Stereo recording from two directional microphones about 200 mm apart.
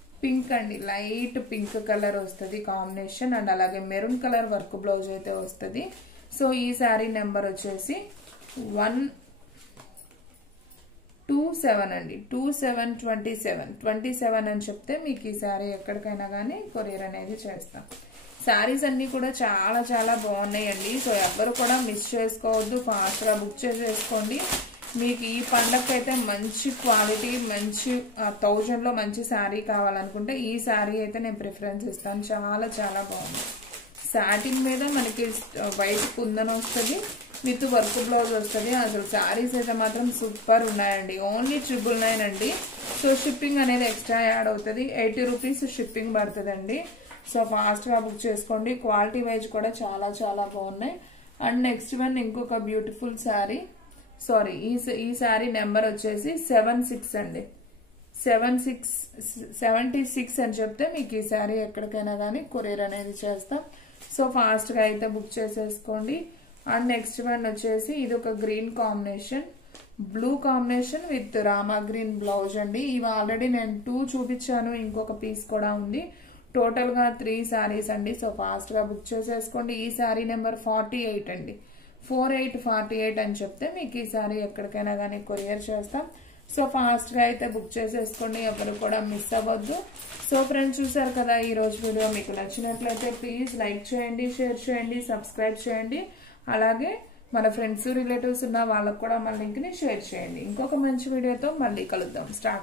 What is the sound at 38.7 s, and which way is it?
Speech, 45° left (ahead or behind).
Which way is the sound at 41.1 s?
40° left (ahead or behind).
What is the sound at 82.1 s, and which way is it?
A woman's voice, 45° left (ahead or behind).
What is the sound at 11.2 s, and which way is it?
A woman's voice, 50° left (ahead or behind).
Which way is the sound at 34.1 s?
45° left (ahead or behind).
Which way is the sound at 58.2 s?
45° left (ahead or behind).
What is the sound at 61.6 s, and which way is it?
A woman's voice, 40° left (ahead or behind).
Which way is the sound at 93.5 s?
50° left (ahead or behind).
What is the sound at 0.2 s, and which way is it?
A woman's voice, 50° left (ahead or behind).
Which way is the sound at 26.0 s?
40° left (ahead or behind).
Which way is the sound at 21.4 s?
45° left (ahead or behind).